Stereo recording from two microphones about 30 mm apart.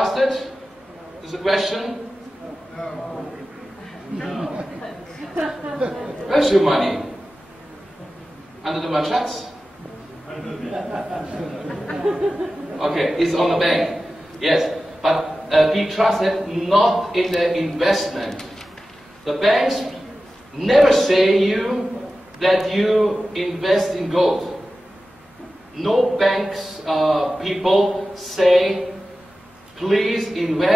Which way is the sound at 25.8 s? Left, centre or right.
Centre.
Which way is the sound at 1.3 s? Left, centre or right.
Centre.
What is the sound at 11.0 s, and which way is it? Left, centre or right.
A man's voice, right.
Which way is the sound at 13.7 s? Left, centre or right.
Centre.